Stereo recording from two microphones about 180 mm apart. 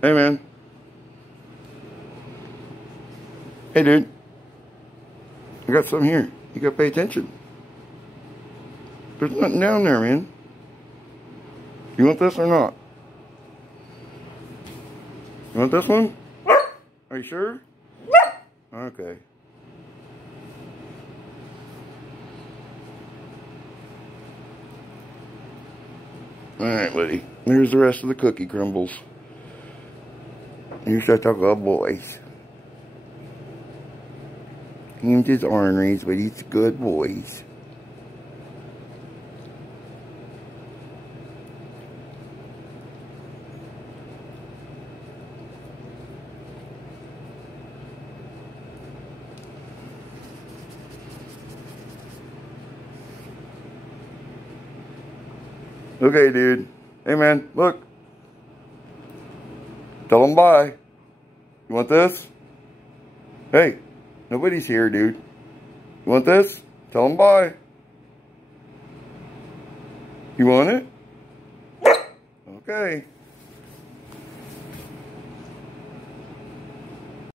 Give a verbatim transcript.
Hey, man. Hey, dude. I got something here. You gotta pay attention. There's nothing down there, man. You want this or not? You want this one? Are you sure? Okay. Alright, buddy. There's the rest of the cookie crumbles. Here's such a good boy. He's just orneries, but he's good boys. Okay, dude. Hey, man, look. Tell them bye. You want this? Hey, nobody's here, dude. You want this? Tell them bye. You want it? Okay.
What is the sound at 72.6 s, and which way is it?
Speech, 10° left (ahead or behind).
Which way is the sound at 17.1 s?
10° left (ahead or behind).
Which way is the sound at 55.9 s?
10° left (ahead or behind).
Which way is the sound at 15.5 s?
10° left (ahead or behind).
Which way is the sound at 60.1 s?
10° left (ahead or behind).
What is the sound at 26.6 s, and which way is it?
Speech, 5° left (ahead or behind).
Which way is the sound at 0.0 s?
10° left (ahead or behind).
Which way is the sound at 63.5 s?
10° left (ahead or behind).